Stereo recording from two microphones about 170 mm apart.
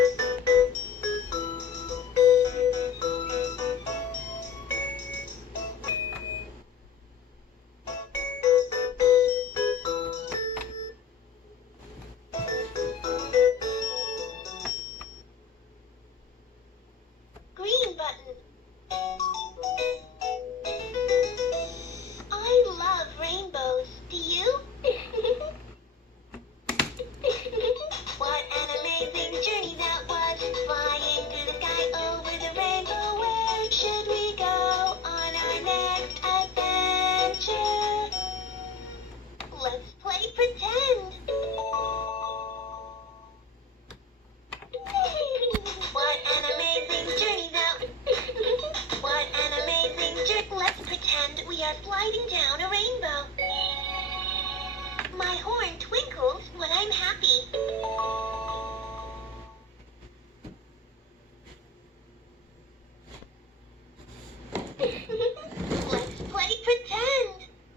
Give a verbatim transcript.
Sliding down a rainbow. My horn twinkles when I'm happy. Let's play pretend.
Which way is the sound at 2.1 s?
20° left (ahead or behind).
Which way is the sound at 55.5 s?
20° left (ahead or behind).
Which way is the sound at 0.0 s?
20° left (ahead or behind).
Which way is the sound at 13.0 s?
20° left (ahead or behind).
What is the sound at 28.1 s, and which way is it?
Music, 20° left (ahead or behind).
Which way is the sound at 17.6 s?
20° left (ahead or behind).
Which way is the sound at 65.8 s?
5° left (ahead or behind).